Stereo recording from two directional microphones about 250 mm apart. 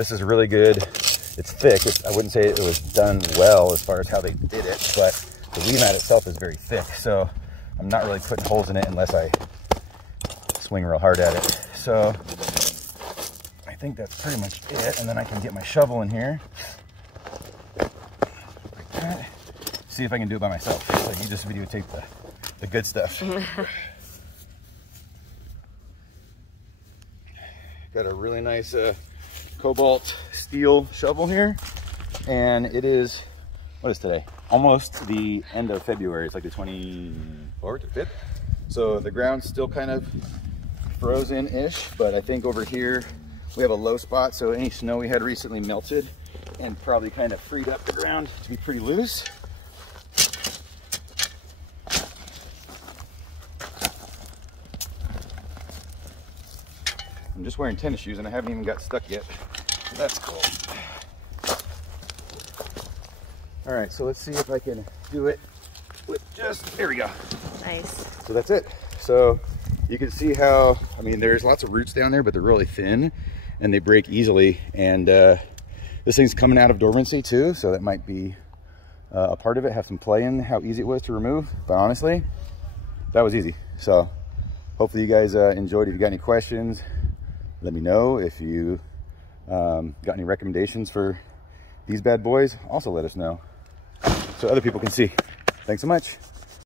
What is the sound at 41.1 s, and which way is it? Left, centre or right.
Speech, centre.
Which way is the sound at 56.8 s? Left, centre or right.
Centre.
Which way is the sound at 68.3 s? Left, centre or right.
Centre.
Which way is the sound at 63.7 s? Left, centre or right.
Centre.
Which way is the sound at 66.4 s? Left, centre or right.
Centre.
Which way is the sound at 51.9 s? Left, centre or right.
Centre.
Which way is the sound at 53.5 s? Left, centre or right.
Centre.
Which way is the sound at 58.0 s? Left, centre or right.
Centre.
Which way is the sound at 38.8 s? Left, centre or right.
Centre.